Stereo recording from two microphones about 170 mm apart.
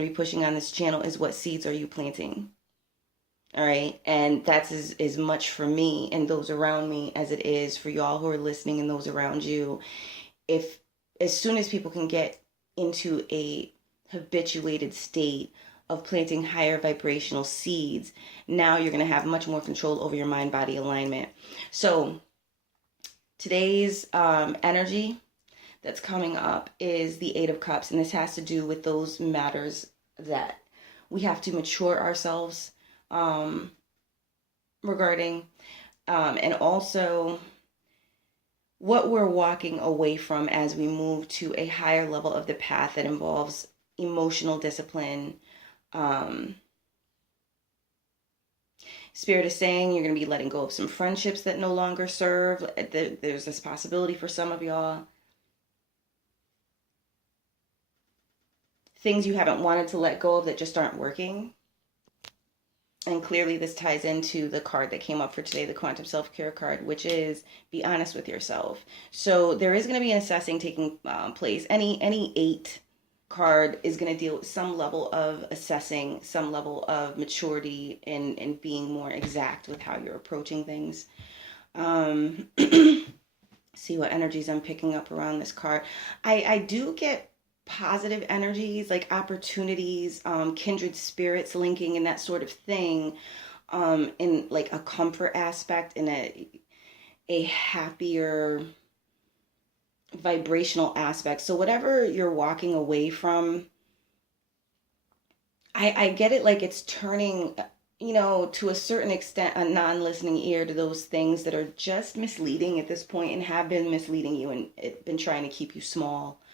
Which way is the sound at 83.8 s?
35° right (ahead or behind).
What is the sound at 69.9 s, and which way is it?
Speech, 35° right (ahead or behind).